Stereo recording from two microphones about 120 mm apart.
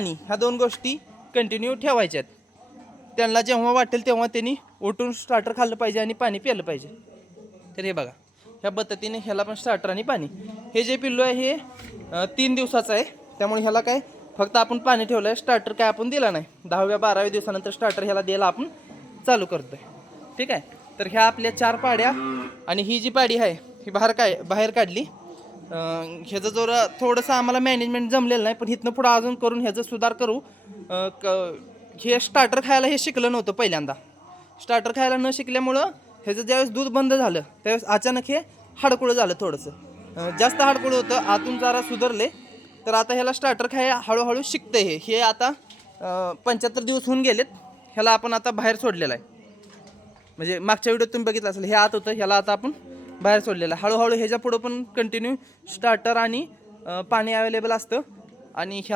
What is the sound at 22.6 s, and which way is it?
A man's voice, 15° right (ahead or behind).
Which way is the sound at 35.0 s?
10° left (ahead or behind).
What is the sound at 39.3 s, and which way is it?
A man's voice, 20° left (ahead or behind).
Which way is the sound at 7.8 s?
5° left (ahead or behind).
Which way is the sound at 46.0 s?
20° left (ahead or behind).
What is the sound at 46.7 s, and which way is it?
Speech, 35° left (ahead or behind).